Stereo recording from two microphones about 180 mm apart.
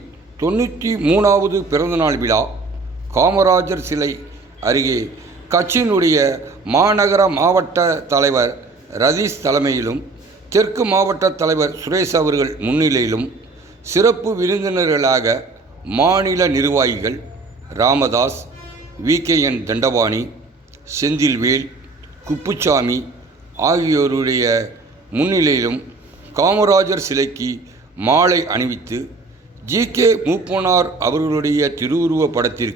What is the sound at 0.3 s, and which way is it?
A man's voice, 15° right (ahead or behind).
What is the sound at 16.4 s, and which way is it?
A man's voice, 15° right (ahead or behind).